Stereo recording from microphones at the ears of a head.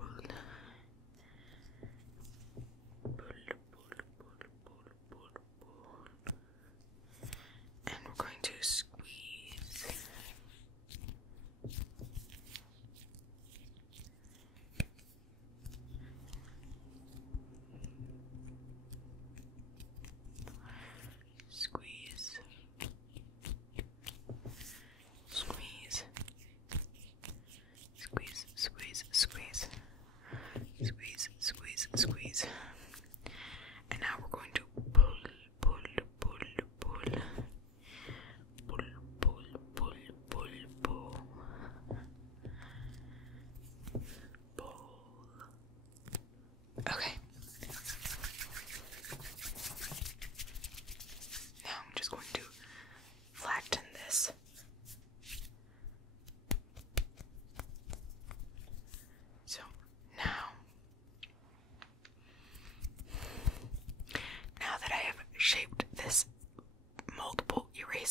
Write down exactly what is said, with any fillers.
And we're going to squeeze. Squeeze. Squeeze. Squeeze, squeeze, squeeze. Squeeze, squeeze, squeeze. And now we're going to pull, pull, pull, pull. Pull, pull, pull, pull, pull. Pull. Okay. Now I'm just going to flatten this. So now, now that I have shaped this moldable erase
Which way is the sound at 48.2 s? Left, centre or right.
Right.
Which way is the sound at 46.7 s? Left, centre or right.
Centre.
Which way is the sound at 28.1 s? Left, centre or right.
Left.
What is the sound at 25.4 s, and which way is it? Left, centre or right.
Whispering, centre.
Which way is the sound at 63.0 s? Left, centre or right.
Centre.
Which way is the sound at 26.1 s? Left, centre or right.
Right.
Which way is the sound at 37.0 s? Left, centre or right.
Centre.